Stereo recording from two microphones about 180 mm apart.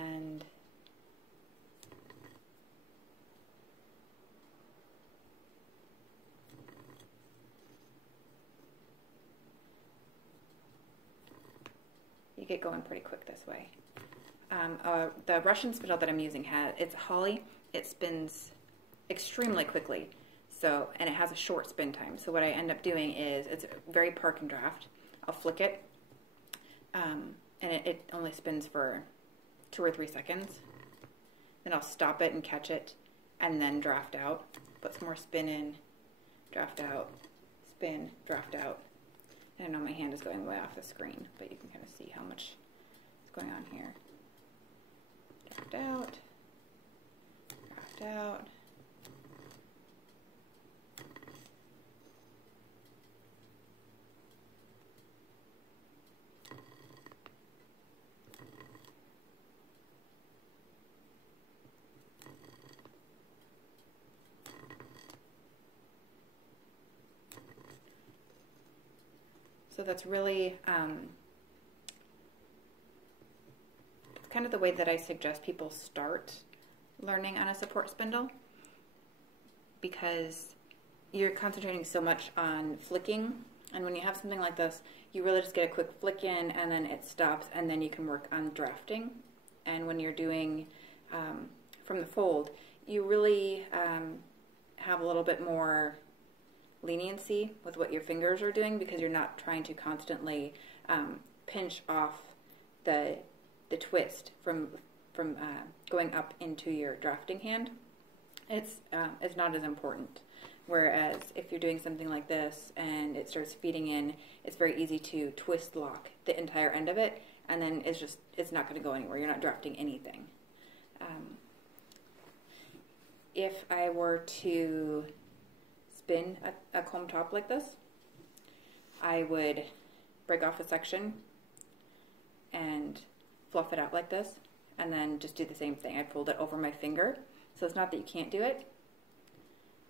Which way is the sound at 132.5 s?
30° left (ahead or behind).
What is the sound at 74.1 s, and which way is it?
A woman's voice, 30° left (ahead or behind).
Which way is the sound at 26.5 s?
30° left (ahead or behind).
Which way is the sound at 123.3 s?
30° left (ahead or behind).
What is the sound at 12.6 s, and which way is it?
Speech, 30° left (ahead or behind).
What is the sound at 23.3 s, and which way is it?
Speech, 30° left (ahead or behind).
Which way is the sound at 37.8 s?
30° left (ahead or behind).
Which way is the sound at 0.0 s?
30° left (ahead or behind).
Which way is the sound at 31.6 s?
35° left (ahead or behind).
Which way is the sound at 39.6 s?
30° left (ahead or behind).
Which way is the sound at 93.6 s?
30° left (ahead or behind).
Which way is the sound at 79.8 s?
35° left (ahead or behind).